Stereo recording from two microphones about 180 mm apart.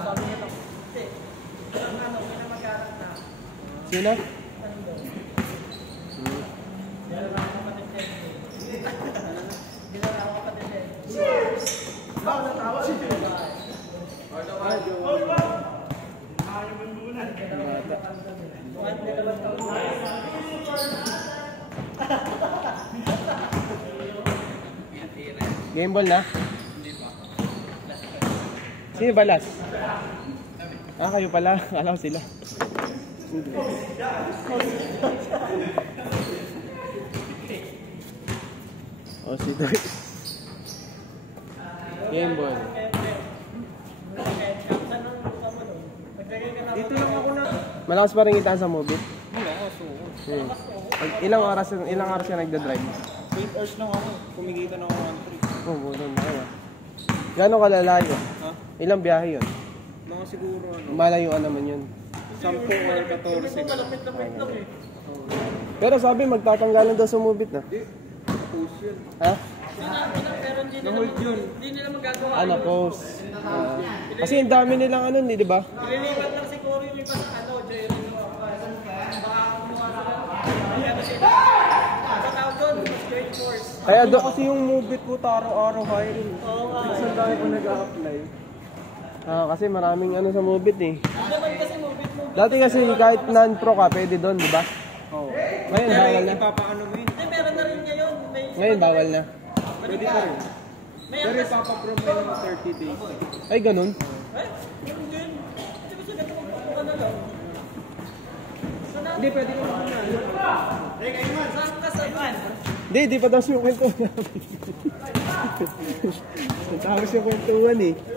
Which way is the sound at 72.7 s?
40° right (ahead or behind).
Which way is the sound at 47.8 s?
25° left (ahead or behind).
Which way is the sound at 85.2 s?
15° right (ahead or behind).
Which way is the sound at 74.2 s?
30° right (ahead or behind).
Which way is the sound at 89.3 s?
20° left (ahead or behind).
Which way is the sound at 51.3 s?
10° left (ahead or behind).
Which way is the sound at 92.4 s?
25° left (ahead or behind).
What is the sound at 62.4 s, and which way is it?
Speech, 75° right (ahead or behind).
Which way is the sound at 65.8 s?
30° right (ahead or behind).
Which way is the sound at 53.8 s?
35° right (ahead or behind).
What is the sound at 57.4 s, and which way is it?
A man's voice, 20° left (ahead or behind).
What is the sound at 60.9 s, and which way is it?
A man's voice, 20° right (ahead or behind).